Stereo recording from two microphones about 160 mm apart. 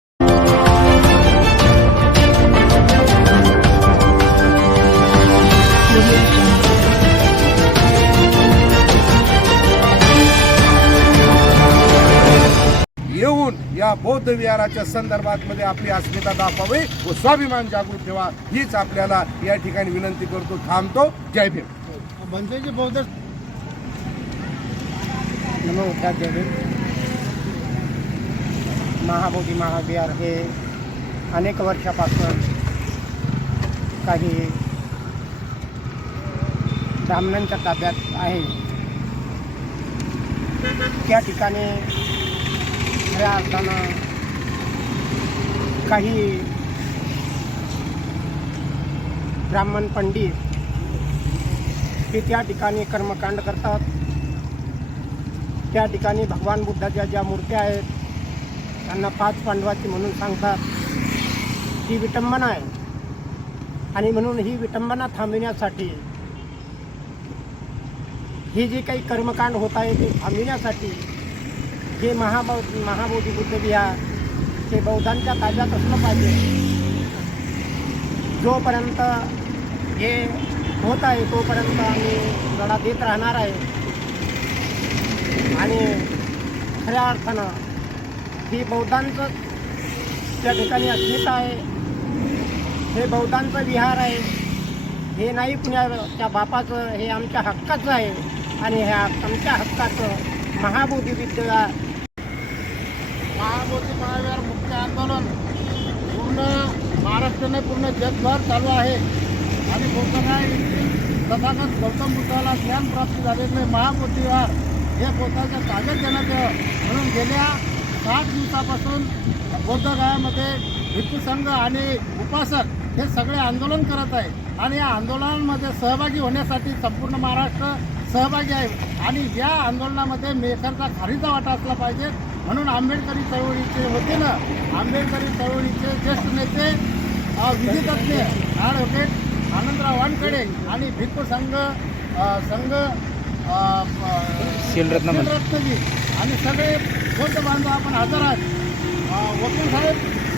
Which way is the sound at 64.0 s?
Centre (ahead or behind).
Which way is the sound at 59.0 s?
Centre (ahead or behind).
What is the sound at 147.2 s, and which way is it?
Speech, 20° right (ahead or behind).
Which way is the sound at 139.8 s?
15° right (ahead or behind).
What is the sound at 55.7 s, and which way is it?
Speech, centre (ahead or behind).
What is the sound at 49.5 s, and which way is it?
Speech, centre (ahead or behind).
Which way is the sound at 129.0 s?
15° right (ahead or behind).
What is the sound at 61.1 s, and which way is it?
Vehicle, 70° right (ahead or behind).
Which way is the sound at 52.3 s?
Centre (ahead or behind).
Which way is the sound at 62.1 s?
Centre (ahead or behind).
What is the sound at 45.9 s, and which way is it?
Speech, 5° right (ahead or behind).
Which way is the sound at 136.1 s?
15° right (ahead or behind).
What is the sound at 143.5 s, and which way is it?
Speech, 25° right (ahead or behind).